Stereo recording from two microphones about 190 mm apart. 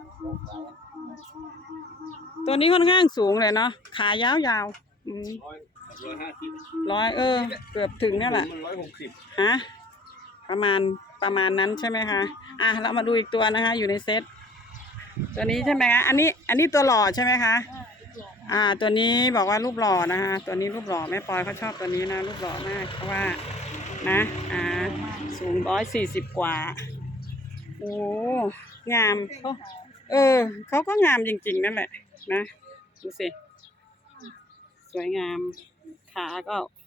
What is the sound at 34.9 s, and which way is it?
Speech, 5° left (ahead or behind).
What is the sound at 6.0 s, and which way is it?
Speech, 50° left (ahead or behind).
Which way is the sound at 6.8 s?
25° left (ahead or behind).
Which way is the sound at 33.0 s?
Centre (ahead or behind).